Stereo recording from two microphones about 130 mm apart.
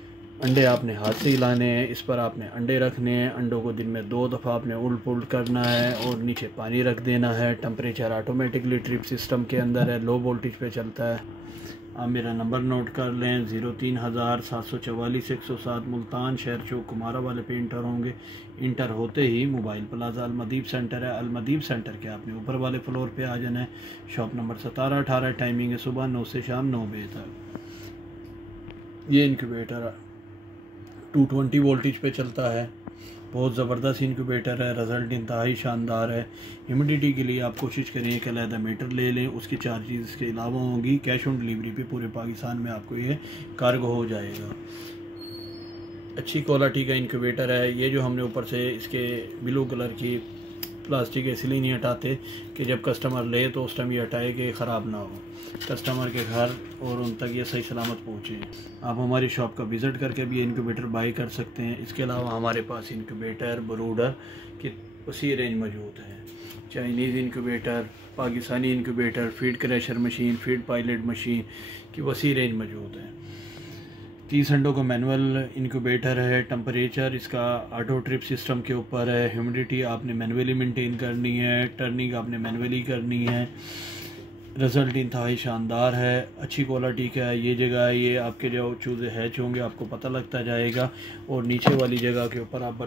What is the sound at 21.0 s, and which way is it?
Speech, 40° right (ahead or behind).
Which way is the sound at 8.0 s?
25° right (ahead or behind).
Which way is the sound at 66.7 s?
25° right (ahead or behind).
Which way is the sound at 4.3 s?
20° right (ahead or behind).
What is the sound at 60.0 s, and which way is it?
Speech, 45° right (ahead or behind).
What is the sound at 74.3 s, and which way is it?
Speech, 30° right (ahead or behind).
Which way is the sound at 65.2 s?
25° right (ahead or behind).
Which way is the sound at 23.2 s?
40° right (ahead or behind).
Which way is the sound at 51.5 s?
45° right (ahead or behind).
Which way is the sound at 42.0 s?
55° right (ahead or behind).